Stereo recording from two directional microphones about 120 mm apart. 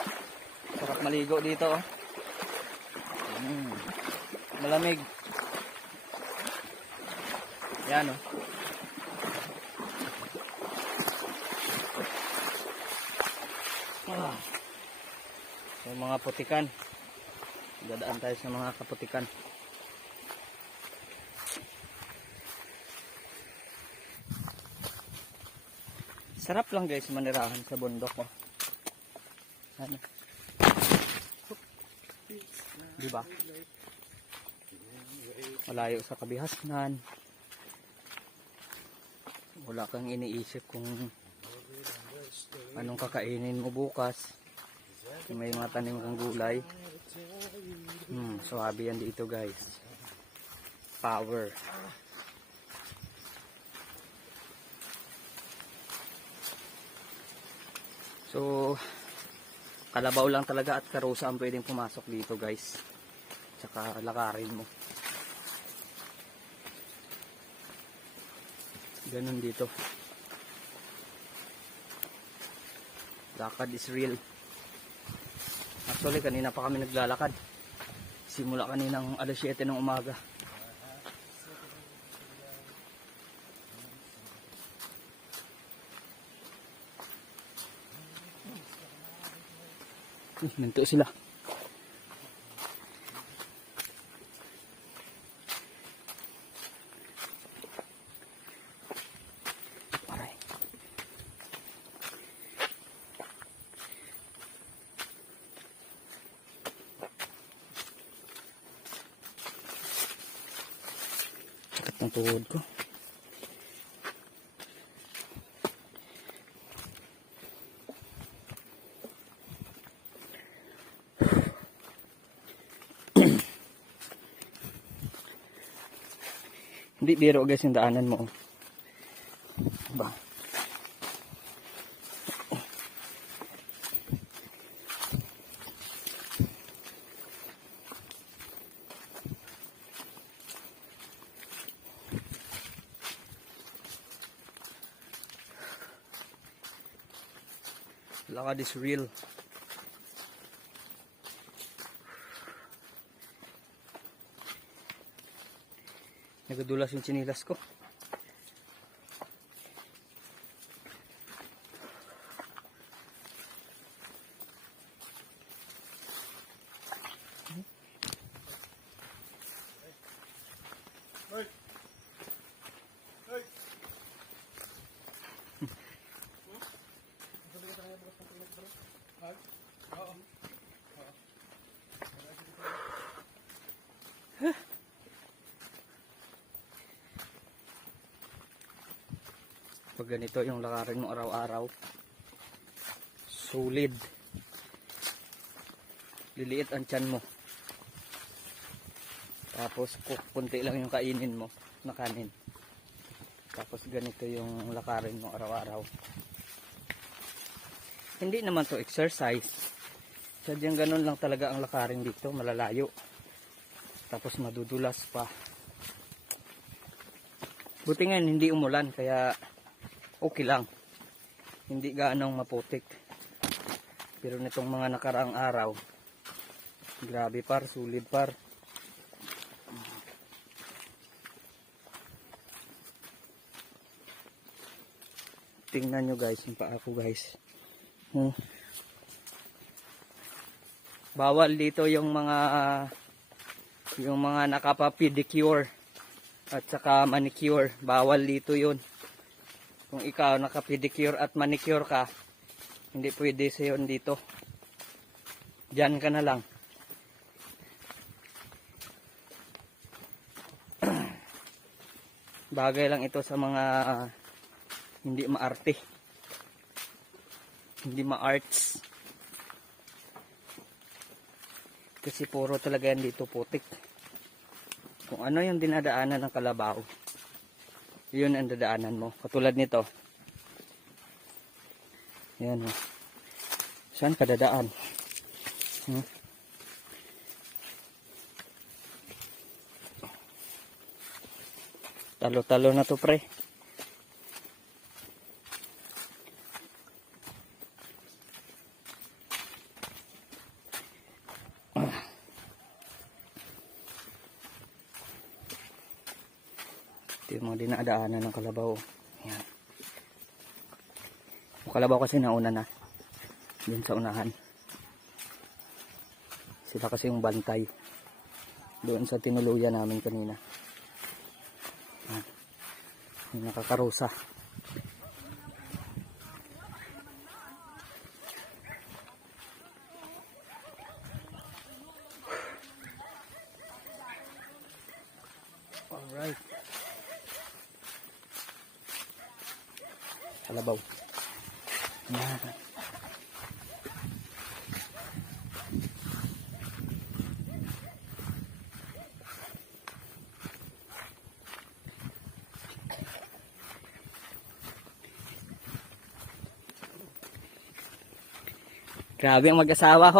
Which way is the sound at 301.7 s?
10° left (ahead or behind).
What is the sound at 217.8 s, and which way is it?
Speech, 25° left (ahead or behind).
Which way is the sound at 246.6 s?
15° left (ahead or behind).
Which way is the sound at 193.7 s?
Centre (ahead or behind).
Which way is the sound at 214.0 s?
15° left (ahead or behind).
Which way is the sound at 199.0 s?
Centre (ahead or behind).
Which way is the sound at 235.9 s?
20° left (ahead or behind).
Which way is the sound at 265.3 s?
Centre (ahead or behind).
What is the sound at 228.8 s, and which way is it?
Walk, 15° left (ahead or behind).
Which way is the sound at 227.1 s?
15° left (ahead or behind).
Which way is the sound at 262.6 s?
5° left (ahead or behind).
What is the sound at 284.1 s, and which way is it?
Speech, 40° left (ahead or behind).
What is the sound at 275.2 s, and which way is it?
A man's voice, 15° left (ahead or behind).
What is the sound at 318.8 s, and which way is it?
Speech, 45° left (ahead or behind).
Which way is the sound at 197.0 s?
10° left (ahead or behind).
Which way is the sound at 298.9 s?
5° left (ahead or behind).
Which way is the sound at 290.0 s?
15° left (ahead or behind).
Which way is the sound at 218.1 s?
10° left (ahead or behind).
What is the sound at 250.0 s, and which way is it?
Speech, 5° left (ahead or behind).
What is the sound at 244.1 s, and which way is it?
Speech, 5° left (ahead or behind).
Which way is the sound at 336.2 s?
Centre (ahead or behind).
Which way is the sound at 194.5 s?
30° right (ahead or behind).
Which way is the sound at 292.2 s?
Centre (ahead or behind).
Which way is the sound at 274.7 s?
Centre (ahead or behind).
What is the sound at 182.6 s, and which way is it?
Wheeze, centre (ahead or behind).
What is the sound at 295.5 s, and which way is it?
Horse, 15° left (ahead or behind).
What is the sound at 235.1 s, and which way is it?
Walk, centre (ahead or behind).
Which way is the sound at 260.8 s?
15° left (ahead or behind).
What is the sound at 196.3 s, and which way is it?
Speech, centre (ahead or behind).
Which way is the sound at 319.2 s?
35° left (ahead or behind).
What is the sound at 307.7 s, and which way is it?
Speech, 20° left (ahead or behind).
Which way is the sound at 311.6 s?
15° left (ahead or behind).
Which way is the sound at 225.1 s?
20° left (ahead or behind).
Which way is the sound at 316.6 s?
20° left (ahead or behind).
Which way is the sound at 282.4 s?
20° left (ahead or behind).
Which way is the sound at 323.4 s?
10° left (ahead or behind).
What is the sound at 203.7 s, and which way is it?
Speech, 5° left (ahead or behind).